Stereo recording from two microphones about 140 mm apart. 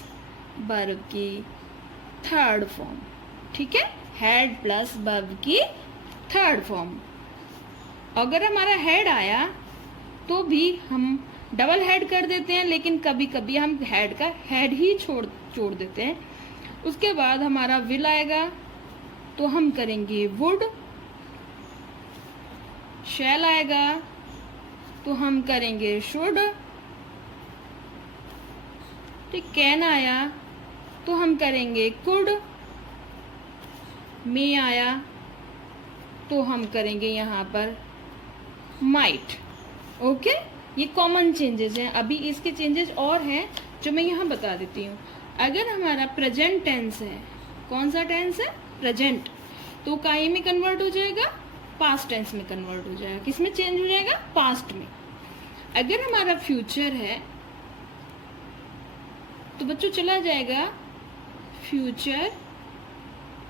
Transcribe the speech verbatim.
Verb की third form, ठीक है, हैड प्लस वर्ब की थर्ड फॉर्म। अगर हमारा हैड आया तो भी हम डबल हैड कर देते हैं, लेकिन कभी कभी हम हैड का हैड ही छोड़ छोड़ देते हैं। उसके बाद हमारा विल आएगा तो हम करेंगे वुड, शैल आएगा तो हम करेंगे शुड, ठीक, कैन आया तो हम करेंगे कुड, मे आया तो हम करेंगे यहाँ पर माइट। ओके, ये कॉमन चेंजेस हैं। अभी इसके चेंजेस और हैं जो मैं यहाँ बता देती हूँ। अगर हमारा प्रेजेंट टेंस है, कौन सा टेंस है, प्रेजेंट, तो काई में कन्वर्ट हो जाएगा, पास्ट टेंस में कन्वर्ट हो जाएगा। किस में चेंज हो जाएगा, पास्ट में। अगर हमारा फ्यूचर है तो बच्चों चला जाएगा फ्यूचर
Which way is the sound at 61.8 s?
90° right.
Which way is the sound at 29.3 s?
90° right.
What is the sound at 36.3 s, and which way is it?
A woman's voice, 90° right.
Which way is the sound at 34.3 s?
90° right.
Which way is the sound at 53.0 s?
75° right (ahead or behind).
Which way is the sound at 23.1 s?
90° right.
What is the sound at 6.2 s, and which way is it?
A woman's voice, 90° right.